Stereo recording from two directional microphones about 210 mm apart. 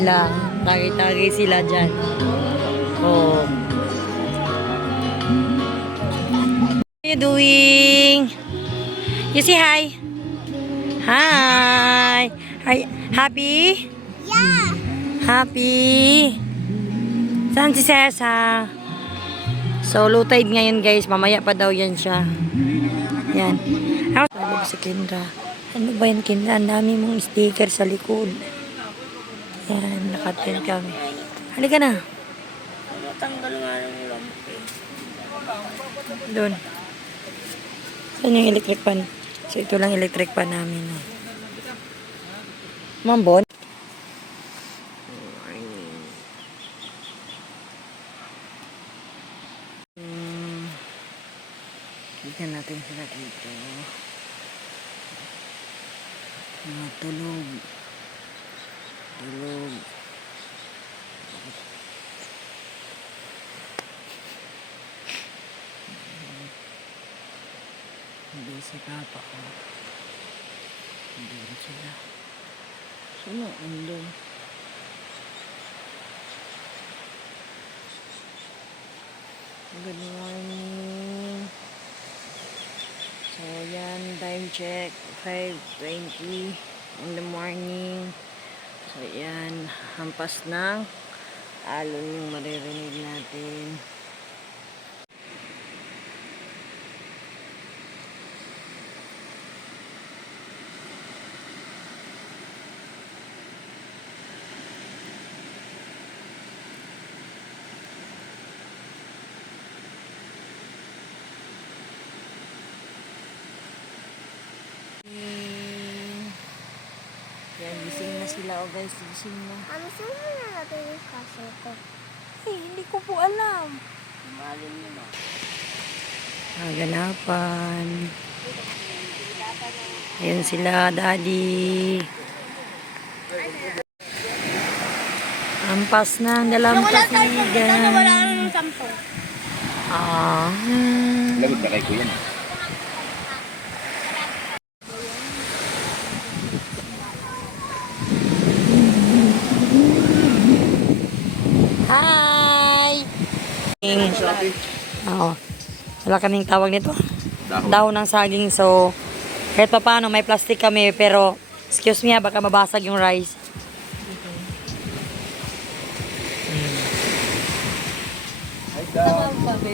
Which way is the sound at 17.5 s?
15° right (ahead or behind).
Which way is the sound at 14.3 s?
10° right (ahead or behind).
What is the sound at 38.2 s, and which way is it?
Speech, 30° right (ahead or behind).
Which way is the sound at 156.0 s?
Centre (ahead or behind).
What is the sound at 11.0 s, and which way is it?
Speech, 5° right (ahead or behind).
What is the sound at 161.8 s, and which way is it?
Speech, 5° left (ahead or behind).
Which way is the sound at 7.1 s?
Centre (ahead or behind).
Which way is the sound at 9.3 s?
5° right (ahead or behind).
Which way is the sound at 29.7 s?
25° right (ahead or behind).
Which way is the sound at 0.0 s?
15° left (ahead or behind).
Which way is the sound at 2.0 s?
10° left (ahead or behind).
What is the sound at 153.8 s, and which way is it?
Speech, 5° left (ahead or behind).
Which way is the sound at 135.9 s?
5° left (ahead or behind).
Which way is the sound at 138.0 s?
35° right (ahead or behind).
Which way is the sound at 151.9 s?
20° left (ahead or behind).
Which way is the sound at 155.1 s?
15° left (ahead or behind).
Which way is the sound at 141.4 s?
40° right (ahead or behind).